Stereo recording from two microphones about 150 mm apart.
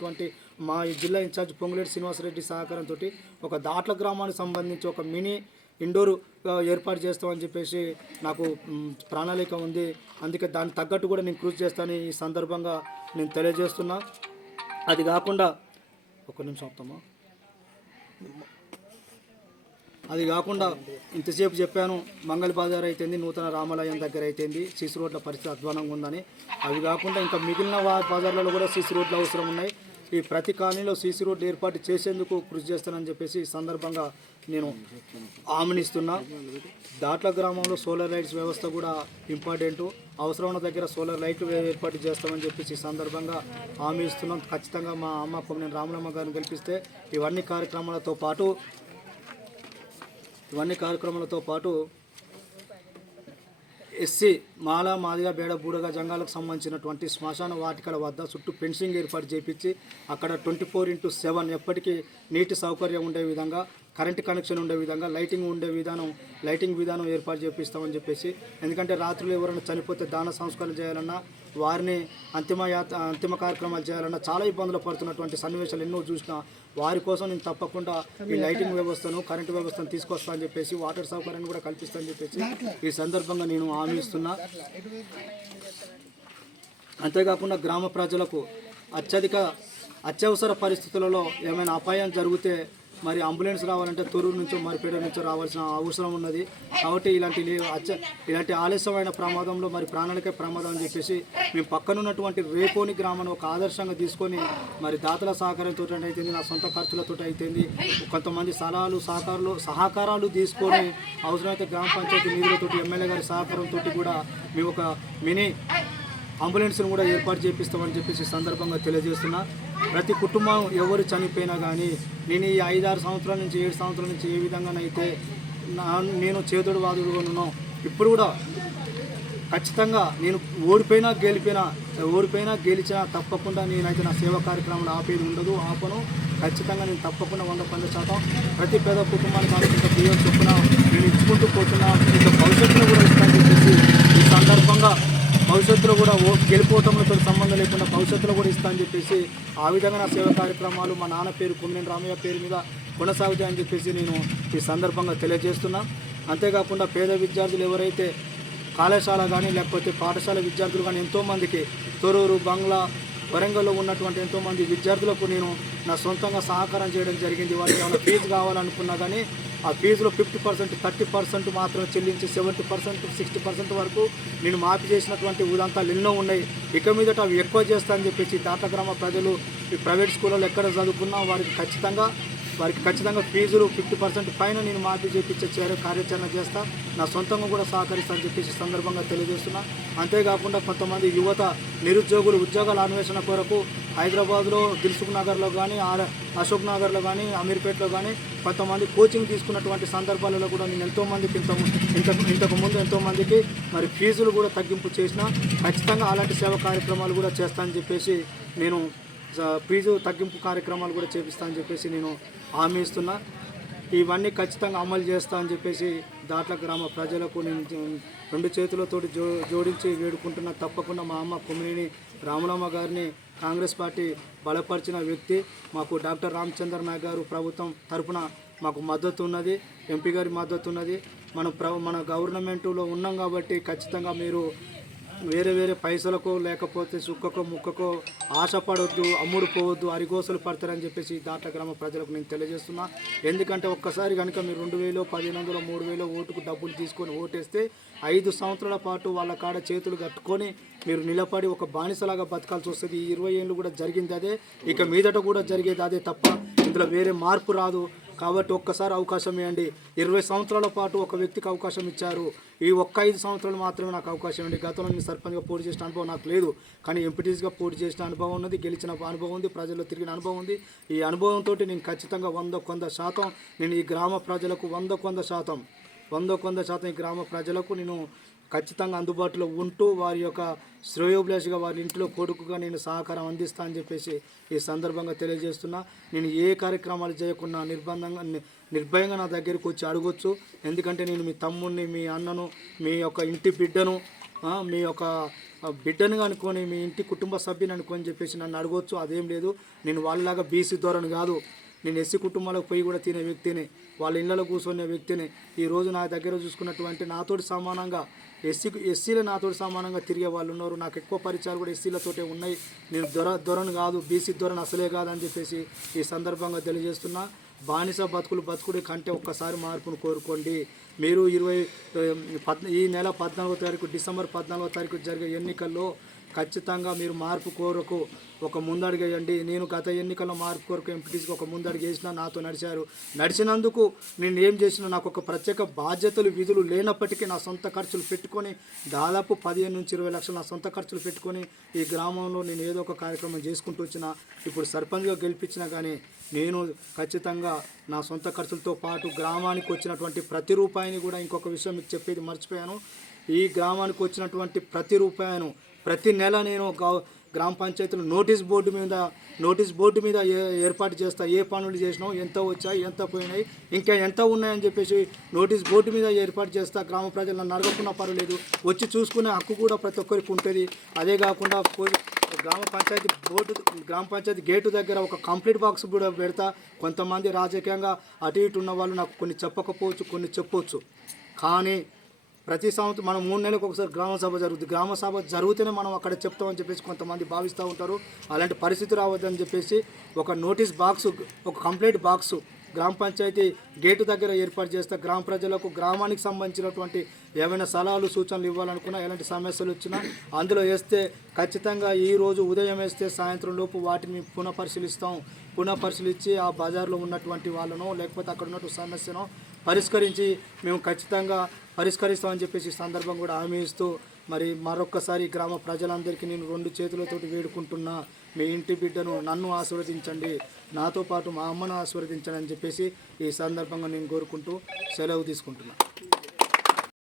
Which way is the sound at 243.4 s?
35° right (ahead or behind).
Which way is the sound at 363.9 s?
30° right (ahead or behind).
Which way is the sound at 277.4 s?
10° right (ahead or behind).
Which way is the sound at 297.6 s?
30° right (ahead or behind).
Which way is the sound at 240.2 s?
30° right (ahead or behind).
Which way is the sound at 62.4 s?
30° right (ahead or behind).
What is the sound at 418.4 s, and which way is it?
Speech, 25° right (ahead or behind).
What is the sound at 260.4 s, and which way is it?
Speech, 15° right (ahead or behind).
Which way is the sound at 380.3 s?
30° right (ahead or behind).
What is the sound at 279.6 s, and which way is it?
Speech, 10° right (ahead or behind).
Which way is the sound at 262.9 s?
30° right (ahead or behind).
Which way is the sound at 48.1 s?
Centre (ahead or behind).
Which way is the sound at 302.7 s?
25° right (ahead or behind).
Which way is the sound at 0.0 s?
10° right (ahead or behind).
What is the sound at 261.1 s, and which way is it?
Speech, 30° right (ahead or behind).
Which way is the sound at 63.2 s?
30° right (ahead or behind).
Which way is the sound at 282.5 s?
30° right (ahead or behind).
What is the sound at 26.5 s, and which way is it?
Speech, 20° right (ahead or behind).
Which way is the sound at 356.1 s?
30° right (ahead or behind).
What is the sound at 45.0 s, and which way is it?
Speech, 5° right (ahead or behind).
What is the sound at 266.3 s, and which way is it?
Speech, 30° right (ahead or behind).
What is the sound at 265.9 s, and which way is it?
Speech, 10° right (ahead or behind).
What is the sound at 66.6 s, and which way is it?
Speech, 30° right (ahead or behind).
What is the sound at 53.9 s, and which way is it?
A man's voice, 30° right (ahead or behind).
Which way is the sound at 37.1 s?
25° right (ahead or behind).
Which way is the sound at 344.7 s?
30° right (ahead or behind).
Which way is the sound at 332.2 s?
25° right (ahead or behind).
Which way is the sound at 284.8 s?
35° right (ahead or behind).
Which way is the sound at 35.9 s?
10° right (ahead or behind).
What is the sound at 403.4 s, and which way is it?
Speech, 30° right (ahead or behind).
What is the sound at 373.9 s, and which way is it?
A man's voice, 30° right (ahead or behind).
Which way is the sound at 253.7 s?
30° right (ahead or behind).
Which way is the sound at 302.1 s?
10° right (ahead or behind).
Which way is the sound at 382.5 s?
30° right (ahead or behind).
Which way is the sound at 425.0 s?
30° right (ahead or behind).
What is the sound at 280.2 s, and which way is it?
Speech, 30° right (ahead or behind).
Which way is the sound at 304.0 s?
30° right (ahead or behind).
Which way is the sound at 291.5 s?
10° right (ahead or behind).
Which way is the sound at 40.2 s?
Centre (ahead or behind).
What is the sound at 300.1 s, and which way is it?
A man's voice, 30° right (ahead or behind).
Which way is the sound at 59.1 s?
30° right (ahead or behind).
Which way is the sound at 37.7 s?
5° right (ahead or behind).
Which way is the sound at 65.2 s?
5° right (ahead or behind).